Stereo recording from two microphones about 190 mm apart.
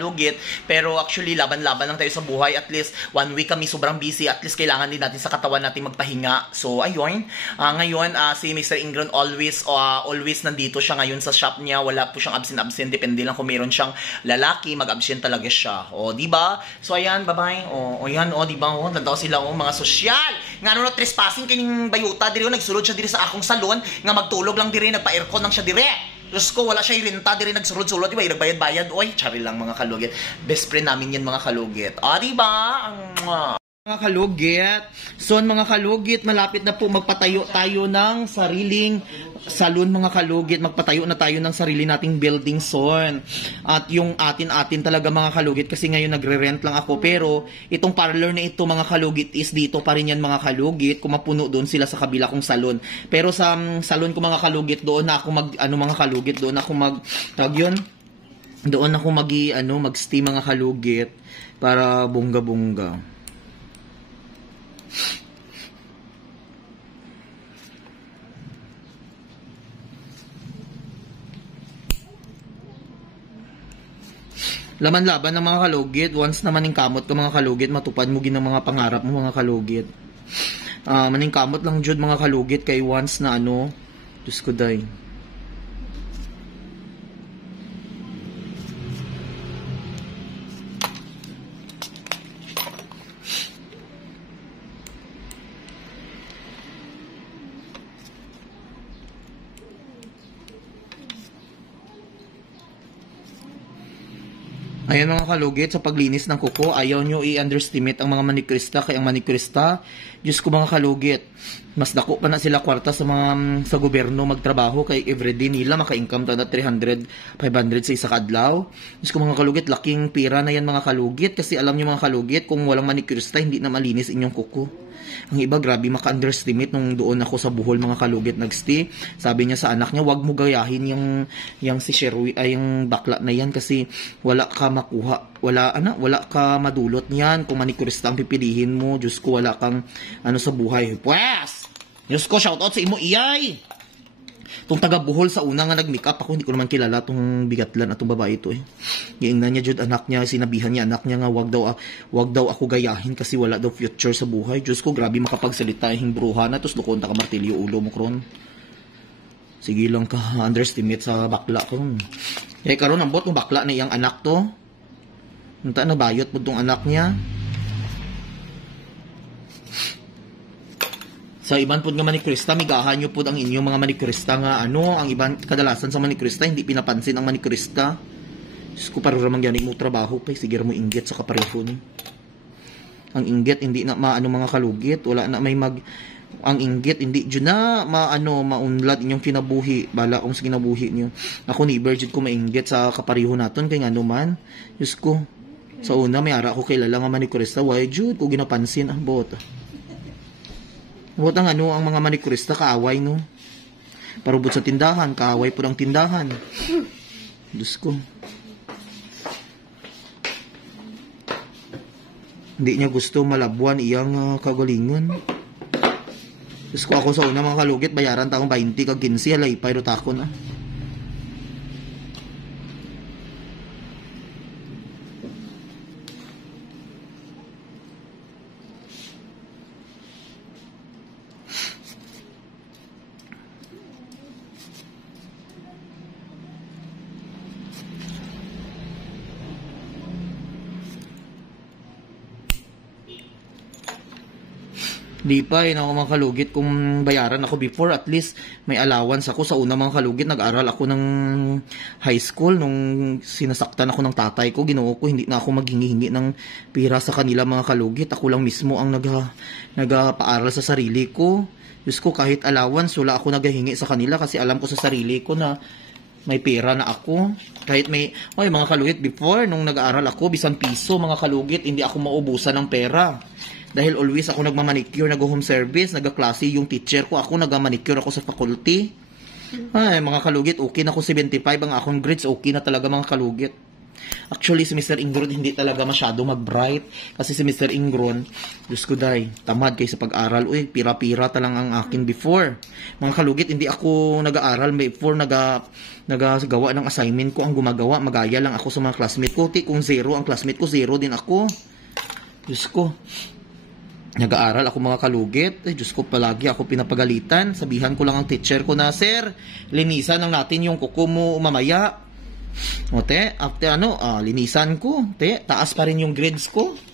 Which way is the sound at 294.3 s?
55° right (ahead or behind).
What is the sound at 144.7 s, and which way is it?
Speech, 45° right (ahead or behind).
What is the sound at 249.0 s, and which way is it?
Speech, 55° right (ahead or behind).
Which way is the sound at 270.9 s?
30° right (ahead or behind).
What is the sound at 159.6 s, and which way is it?
Speech, 55° right (ahead or behind).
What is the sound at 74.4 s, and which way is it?
A man's voice, 50° right (ahead or behind).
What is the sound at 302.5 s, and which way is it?
A man's voice, 35° right (ahead or behind).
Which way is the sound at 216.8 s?
55° right (ahead or behind).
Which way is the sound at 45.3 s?
50° right (ahead or behind).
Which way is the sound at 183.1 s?
50° right (ahead or behind).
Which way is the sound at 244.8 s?
45° right (ahead or behind).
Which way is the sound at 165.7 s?
55° right (ahead or behind).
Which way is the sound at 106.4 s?
35° right (ahead or behind).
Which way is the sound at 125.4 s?
50° right (ahead or behind).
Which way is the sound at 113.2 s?
45° right (ahead or behind).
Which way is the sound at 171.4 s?
40° right (ahead or behind).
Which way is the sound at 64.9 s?
50° right (ahead or behind).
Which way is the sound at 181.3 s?
55° right (ahead or behind).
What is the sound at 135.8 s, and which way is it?
Speech, 50° right (ahead or behind).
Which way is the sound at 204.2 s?
55° right (ahead or behind).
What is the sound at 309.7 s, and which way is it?
A man's voice, 40° right (ahead or behind).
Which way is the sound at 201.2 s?
55° right (ahead or behind).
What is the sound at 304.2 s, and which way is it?
Speech, 50° right (ahead or behind).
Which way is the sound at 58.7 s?
50° right (ahead or behind).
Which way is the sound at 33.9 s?
40° right (ahead or behind).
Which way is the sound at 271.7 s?
35° right (ahead or behind).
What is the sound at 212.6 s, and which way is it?
A man's voice, 60° right (ahead or behind).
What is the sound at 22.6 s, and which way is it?
Speech, 15° right (ahead or behind).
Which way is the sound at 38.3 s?
50° right (ahead or behind).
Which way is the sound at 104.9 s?
55° right (ahead or behind).